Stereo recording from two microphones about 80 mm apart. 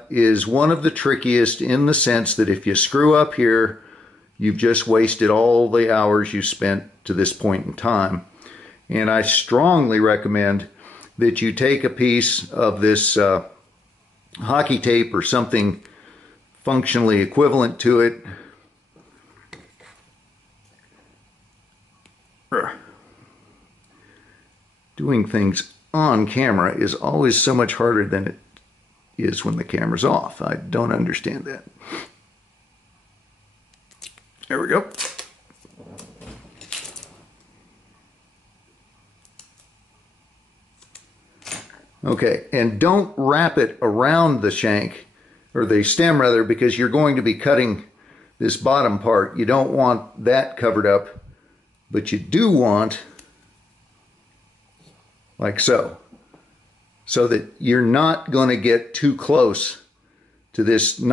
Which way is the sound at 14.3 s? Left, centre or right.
Centre.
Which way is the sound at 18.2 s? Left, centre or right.
Centre.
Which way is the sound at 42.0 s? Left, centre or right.
Left.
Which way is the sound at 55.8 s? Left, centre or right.
Centre.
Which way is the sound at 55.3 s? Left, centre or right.
Centre.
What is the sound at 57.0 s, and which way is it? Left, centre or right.
Speech, centre.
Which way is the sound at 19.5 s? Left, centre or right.
Centre.